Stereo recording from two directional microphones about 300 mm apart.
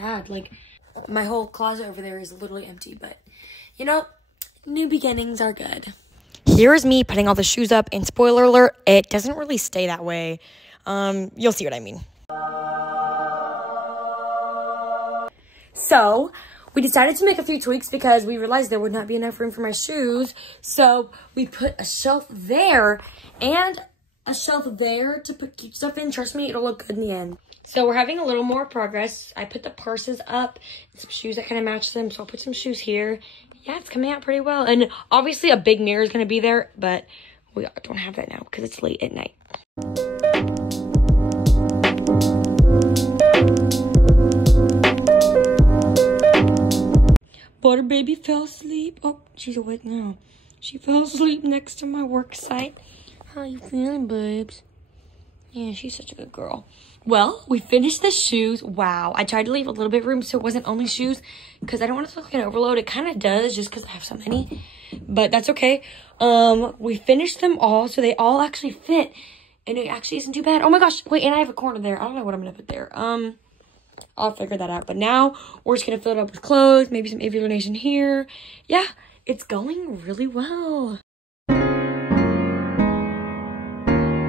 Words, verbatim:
had. Like, my whole closet over there is literally empty, but, you know, new beginnings are good. Here's me putting all the shoes up, and spoiler alert, it doesn't really stay that way. Um, you'll see what I mean. So, we decided to make a few tweaks because we realized there would not be enough room for my shoes. So, we put a shelf there and a shelf there to put cute stuff in. Trust me, it'll look good in the end. So, we're having a little more progress. I put the purses up and some shoes that kind of match them. So, I'll put some shoes here. Yeah, it's coming out pretty well. And obviously, a big mirror is going to be there, but we don't have that now because it's late at night. Butter baby fell asleep. Oh, she's awake now. She fell asleep next to my work site. How you feeling, babes? Yeah, she's such a good girl. Well, we finished the shoes. Wow. I tried to leave a little bit of room so it wasn't only shoes because I don't want it to look like an overload. It kind of does just because I have so many, but that's okay. Um, we finished them all so they all actually fit and it actually isn't too bad. Oh my gosh. Wait, and I have a corner there. I don't know what I'm going to put there. Um... I'll figure that out. But now we're just going to fill it up with clothes, maybe some aviator nation here. Yeah, it's going really well.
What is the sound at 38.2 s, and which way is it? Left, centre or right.
Speech, left.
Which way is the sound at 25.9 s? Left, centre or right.
Centre.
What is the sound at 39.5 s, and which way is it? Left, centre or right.
Music, centre.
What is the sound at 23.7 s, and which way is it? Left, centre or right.
A woman's voice, centre.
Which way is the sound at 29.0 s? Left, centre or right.
Right.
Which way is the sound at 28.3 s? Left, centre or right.
Centre.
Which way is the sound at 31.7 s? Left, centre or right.
Right.